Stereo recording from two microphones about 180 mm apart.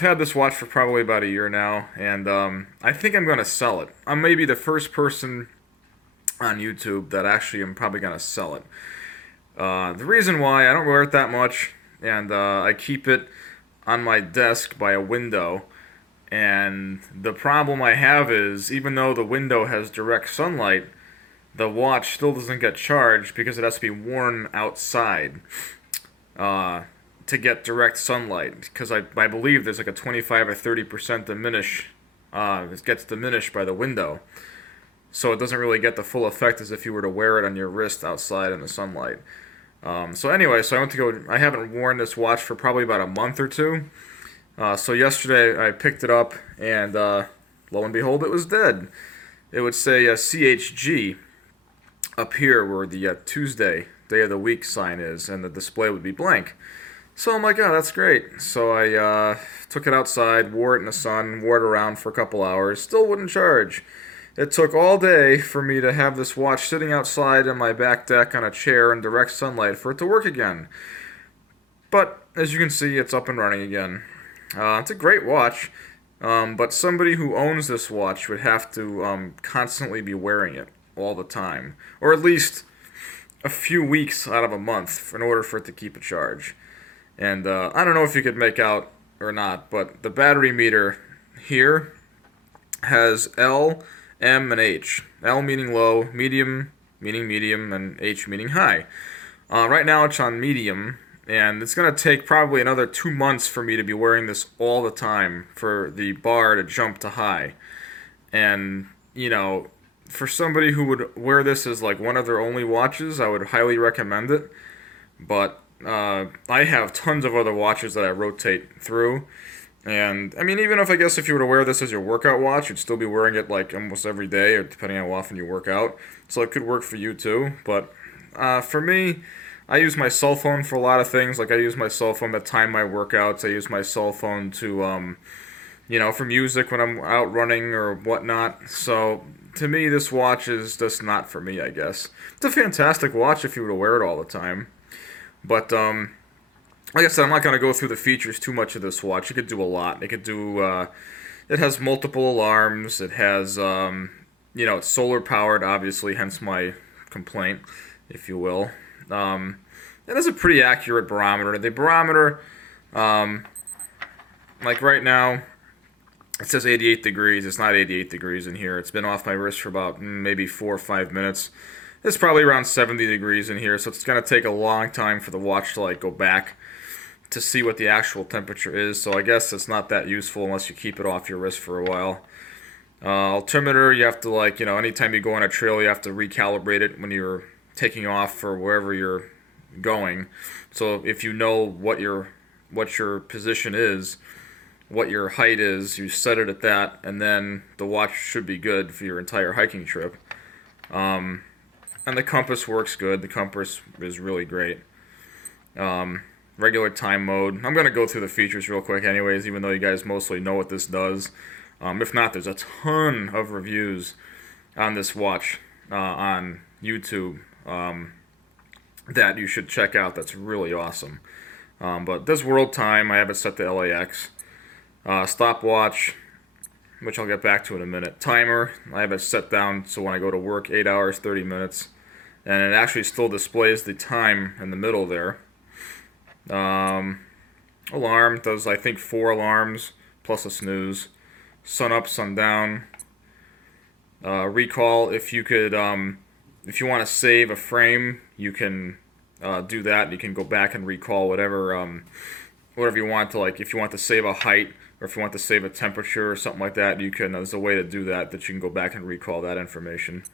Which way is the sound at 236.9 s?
10° left (ahead or behind).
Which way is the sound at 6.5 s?
10° left (ahead or behind).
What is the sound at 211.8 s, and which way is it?
Speech, 10° left (ahead or behind).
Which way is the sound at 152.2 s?
15° left (ahead or behind).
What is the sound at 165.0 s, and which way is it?
Speech, 5° left (ahead or behind).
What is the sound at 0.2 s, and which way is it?
Speech, 15° left (ahead or behind).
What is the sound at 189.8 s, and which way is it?
Speech, 10° left (ahead or behind).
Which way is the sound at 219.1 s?
10° left (ahead or behind).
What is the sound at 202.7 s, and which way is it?
Speech, 20° left (ahead or behind).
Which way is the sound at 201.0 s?
15° left (ahead or behind).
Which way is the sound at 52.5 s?
25° left (ahead or behind).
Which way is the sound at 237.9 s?
15° left (ahead or behind).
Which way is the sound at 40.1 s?
15° left (ahead or behind).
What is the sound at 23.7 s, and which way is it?
Speech, 10° left (ahead or behind).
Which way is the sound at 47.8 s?
15° left (ahead or behind).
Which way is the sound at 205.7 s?
10° left (ahead or behind).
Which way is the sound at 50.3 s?
15° left (ahead or behind).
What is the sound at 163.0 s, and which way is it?
Speech, 15° left (ahead or behind).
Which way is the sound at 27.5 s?
15° left (ahead or behind).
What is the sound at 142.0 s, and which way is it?
Speech, 20° left (ahead or behind).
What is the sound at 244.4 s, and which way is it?
Speech, 15° left (ahead or behind).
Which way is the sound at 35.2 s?
20° left (ahead or behind).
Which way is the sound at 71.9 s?
20° left (ahead or behind).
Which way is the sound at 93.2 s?
20° left (ahead or behind).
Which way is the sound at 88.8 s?
20° left (ahead or behind).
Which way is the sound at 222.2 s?
10° left (ahead or behind).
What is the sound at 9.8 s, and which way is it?
Speech, 15° left (ahead or behind).